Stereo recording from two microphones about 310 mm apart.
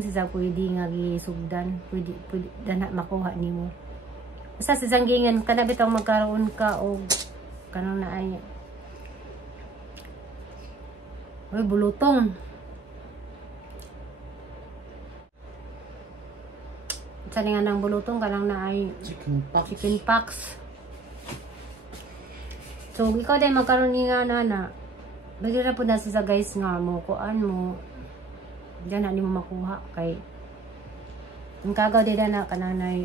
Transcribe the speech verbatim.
Sa pwede nga gisugdan, pwede, pwede dana makuha nimo. Basta sa sanggingan kada bitaw magkaroon ka og kanang naay. Oy bulutong. Sa nga nang bulutong kanang naay chicken pox. Chicken pox. So ikaw din magkaroon nga nana. Bagay na po na sa guys nga mo kuan mo. Diyan na ni mo makuha kay ang kagaw din na kananay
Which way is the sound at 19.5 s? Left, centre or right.
Right.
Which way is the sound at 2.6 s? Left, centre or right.
Centre.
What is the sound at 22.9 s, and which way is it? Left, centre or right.
Speech, centre.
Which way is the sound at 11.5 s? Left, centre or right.
Centre.